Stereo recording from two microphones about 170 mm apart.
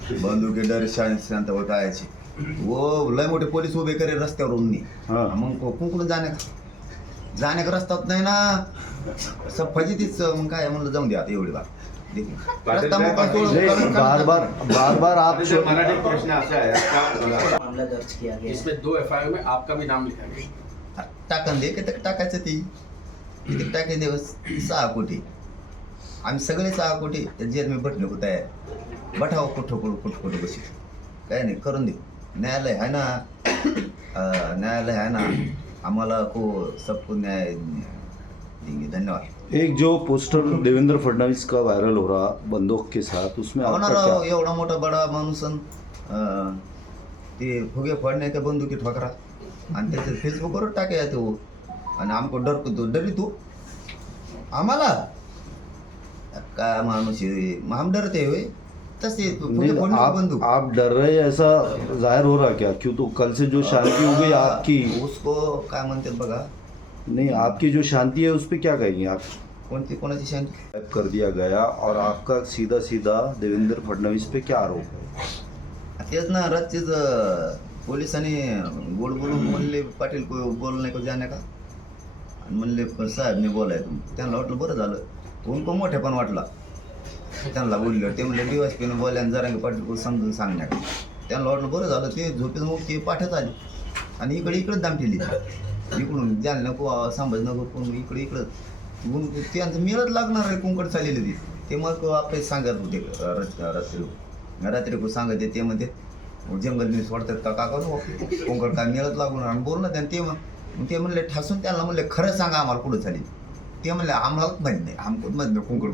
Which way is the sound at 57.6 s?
Centre (ahead or behind).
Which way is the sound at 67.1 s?
30° left (ahead or behind).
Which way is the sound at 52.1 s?
Centre (ahead or behind).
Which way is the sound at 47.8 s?
Centre (ahead or behind).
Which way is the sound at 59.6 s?
25° left (ahead or behind).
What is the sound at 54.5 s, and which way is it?
A man's voice, centre (ahead or behind).